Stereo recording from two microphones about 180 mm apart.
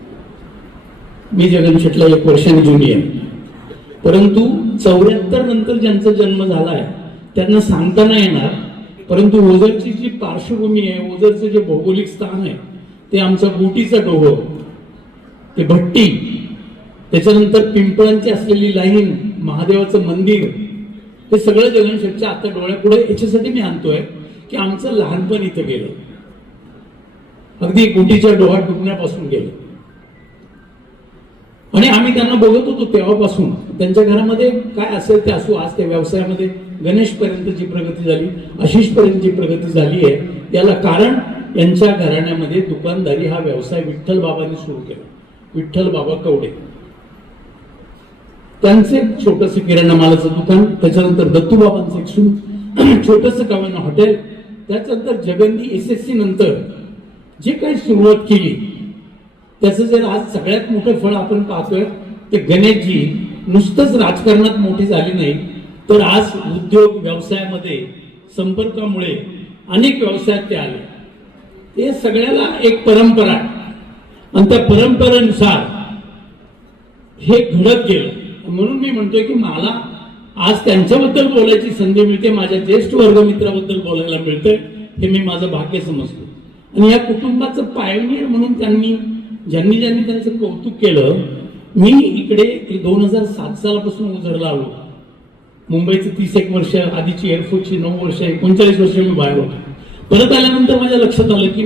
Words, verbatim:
मी जगनशेठला एक वर्षाने ज्युनियर, परंतु चौऱ्याहत्तर नंतर ज्यांचा जन्म झालाय त्यांना सांगता नाही येणार, परंतु ओझरची जी पार्श्वभूमी आहे, ओझरचं जे भौगोलिक स्थान आहे ते आमचा बोटीचा डोहो, ते भट्टी, त्याच्यानंतर पिंपळांची असलेली लाईन, महादेवाचं मंदिर, ते सगळं जगनशेठच्या आता डोळ्यापुढे. याच्यासाठी मी आणतोय की आमचं लहानपण इथं गेलं, अगदी बोटीच्या डोहात डुबण्यापासून गेलं. आणि आम्ही त्यांना बघत होतो तेव्हापासून. त्यांच्या घरामध्ये काय असेल ते असू, आज त्या व्यवसायामध्ये गणेश पर्यंतची प्रगती झाली, आशिष पर्यंतची प्रगती झाली आहे. याला कारण यांच्या घराण्यामध्ये दुकानदारी हा व्यवसाय विठ्ठल बाबांनी सुरू केला, विठ्ठल बाबा कवडे. त्यांचे छोटस किराणा मालाचं दुकान, त्याच्यानंतर दत्तू बाबांचं एक छोटस काव्यानं हॉटेल, त्याच्यानंतर जगननी एस एस सी नंतर जे काही सुरुवात केली त्याचं जर आज सगळ्यात मोठं फळ आपण पाहतोय ते गणेशजी नुसतंच राजकारणात मोठी झाली नाही, तर आज उद्योग व्यवसायामध्ये संपर्कामुळे अनेक व्यवसायात ते आले. ते सगळ्याला एक परंपरा आणि त्या परंपरेनुसार हे घडत गेलं. म्हणून मी म्हणतोय की मला आज त्यांच्याबद्दल बोलायची संधी मिळते, माझ्या ज्येष्ठ वर्गमित्राबद्दल बोलायला मिळतंय, हे मी माझं भाग्य समजतो. आणि या कुटुंबाचं पायनियर म्हणून त्यांनी ज्यांनी ज्यांनी त्यांचं कौतुक केलं. मी इकडे दोन हजार सात सालापासून ओझरला आलो. मुंबईचं तीस एक वर्ष आधीची एअरफोर्सची नऊ वर्ष एकोणचाळीस वर्ष मी बाहेर होतो. परत आल्यानंतर माझ्या लक्षात आलं की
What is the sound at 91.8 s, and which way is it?
A man's voice, 30° right (ahead or behind).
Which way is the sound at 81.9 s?
30° right (ahead or behind).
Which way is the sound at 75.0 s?
30° right (ahead or behind).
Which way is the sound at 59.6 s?
30° right (ahead or behind).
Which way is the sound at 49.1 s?
30° right (ahead or behind).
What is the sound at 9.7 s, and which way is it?
A man's voice, 30° right (ahead or behind).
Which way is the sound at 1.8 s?
30° right (ahead or behind).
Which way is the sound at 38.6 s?
30° right (ahead or behind).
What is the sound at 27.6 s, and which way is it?
A man's voice, 30° right (ahead or behind).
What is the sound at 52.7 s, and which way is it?
A woman's voice, 30° right (ahead or behind).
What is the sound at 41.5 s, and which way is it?
A woman's voice, 30° right (ahead or behind).